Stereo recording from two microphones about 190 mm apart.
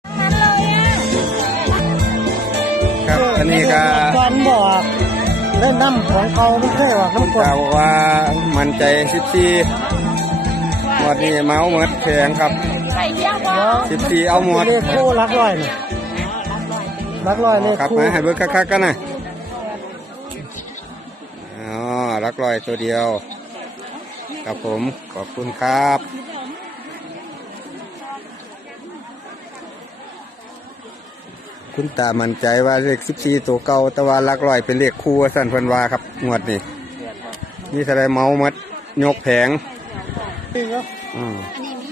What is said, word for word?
ครับอันนี้ก็ก่อนบอกเล่นน้ำของเก่าไม่ใช่หรอกน้ำกรดบอกว่ามันใจสิบสี่วันนี้เมาส์หมดแข็งครับสิบสี่เอาหมดเลขคู่รักร้อยนะรักร้อยเลขคู่ให้เบิร์กคักๆกันนะอ๋อรักร้อยตัวเดียวครับผมขอบคุณครับคุณตามั่นใจว่าเลขสิบสี่ตัวเก่าแต่ว่ารักร้อยเป็นเลขคู่สั้นเพิ่นว่าครับงวดนี้นี่แสดงเมาส์หมดยกแผงอืม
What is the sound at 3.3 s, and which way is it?
Music, 10° right (ahead or behind).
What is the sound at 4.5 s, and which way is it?
Music, 15° right (ahead or behind).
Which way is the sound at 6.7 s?
15° right (ahead or behind).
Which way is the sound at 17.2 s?
15° right (ahead or behind).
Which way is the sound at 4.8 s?
55° right (ahead or behind).